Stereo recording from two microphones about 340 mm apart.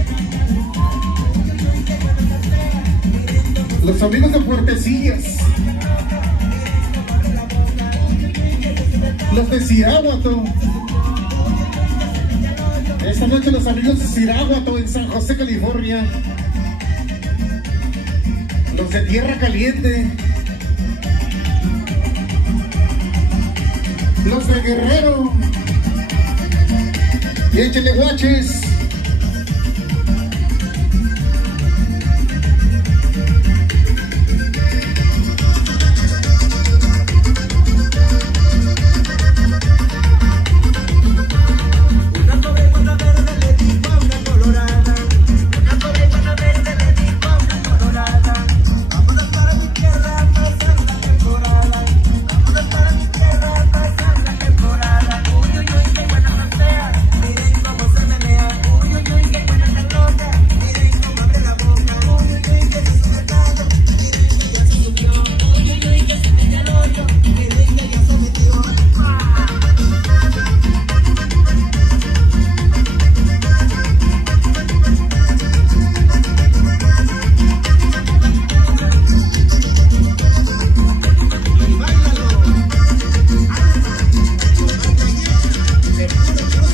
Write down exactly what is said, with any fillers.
Los amigos de Puertecillas, los de Ciráguato. Esta noche los amigos de Ciráguato en San José, California. Los de Tierra Caliente. Los de Guerrero. Y échenle guaches.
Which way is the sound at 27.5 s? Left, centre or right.
Left.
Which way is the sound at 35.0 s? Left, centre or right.
Left.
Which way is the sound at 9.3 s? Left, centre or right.
Left.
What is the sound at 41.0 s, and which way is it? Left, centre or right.
Music, centre.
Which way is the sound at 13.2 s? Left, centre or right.
Left.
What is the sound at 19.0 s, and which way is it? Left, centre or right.
Speech, left.